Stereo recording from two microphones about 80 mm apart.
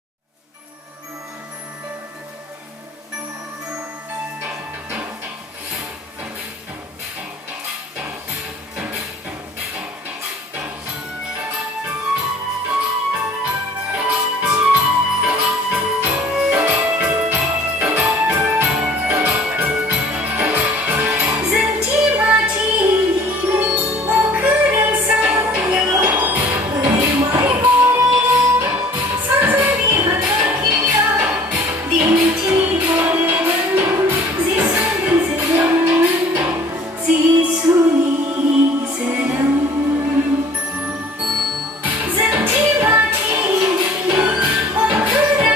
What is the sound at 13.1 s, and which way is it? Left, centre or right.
Jingle bell, centre.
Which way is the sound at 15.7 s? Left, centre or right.
Right.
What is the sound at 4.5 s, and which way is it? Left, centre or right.
Music, centre.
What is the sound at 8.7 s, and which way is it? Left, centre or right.
Music, centre.